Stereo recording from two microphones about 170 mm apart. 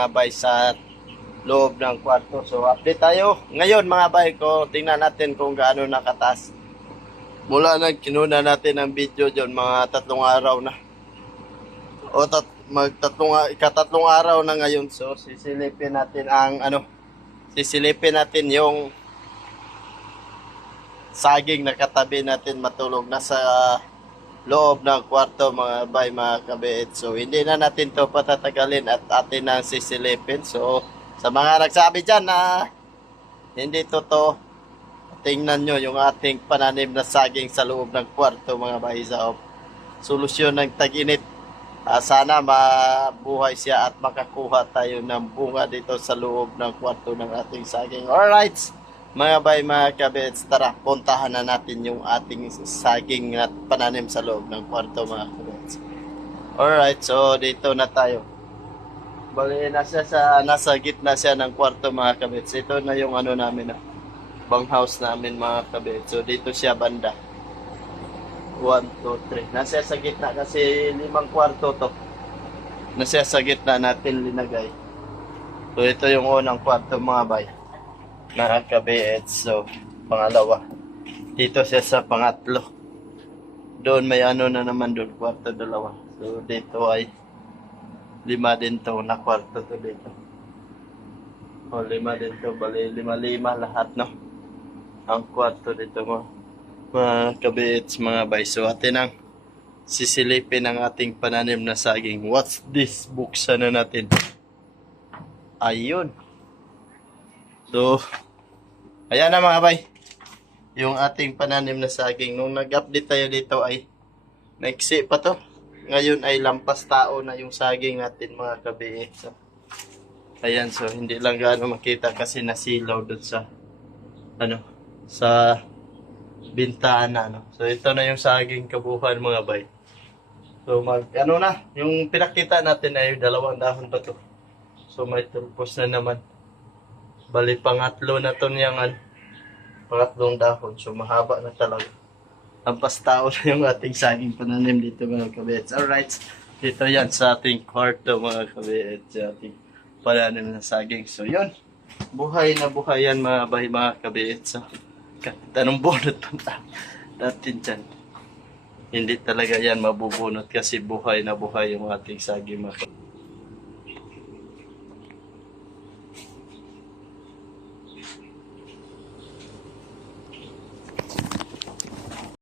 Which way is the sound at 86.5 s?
5° left (ahead or behind).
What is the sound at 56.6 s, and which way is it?
A man's voice, centre (ahead or behind).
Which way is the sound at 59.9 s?
5° left (ahead or behind).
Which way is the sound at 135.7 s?
15° right (ahead or behind).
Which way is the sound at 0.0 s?
5° left (ahead or behind).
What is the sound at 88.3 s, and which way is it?
A man's voice, centre (ahead or behind).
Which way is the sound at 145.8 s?
25° right (ahead or behind).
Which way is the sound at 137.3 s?
10° right (ahead or behind).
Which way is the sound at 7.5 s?
Centre (ahead or behind).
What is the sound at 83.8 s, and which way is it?
A man's voice, 5° right (ahead or behind).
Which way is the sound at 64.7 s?
10° right (ahead or behind).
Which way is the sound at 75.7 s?
Centre (ahead or behind).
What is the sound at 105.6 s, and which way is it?
A man's voice, centre (ahead or behind).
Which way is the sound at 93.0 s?
15° left (ahead or behind).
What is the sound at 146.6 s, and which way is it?
Speech, 10° right (ahead or behind).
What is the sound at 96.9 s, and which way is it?
A man's voice, 10° right (ahead or behind).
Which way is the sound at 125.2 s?
10° right (ahead or behind).